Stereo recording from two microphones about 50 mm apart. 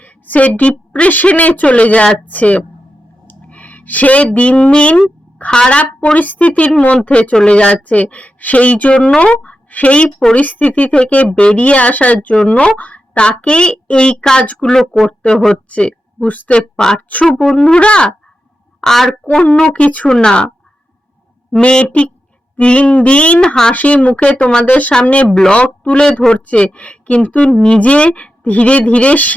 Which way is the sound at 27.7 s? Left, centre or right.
Left.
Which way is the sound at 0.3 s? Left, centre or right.
Left.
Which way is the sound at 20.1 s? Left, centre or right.
Centre.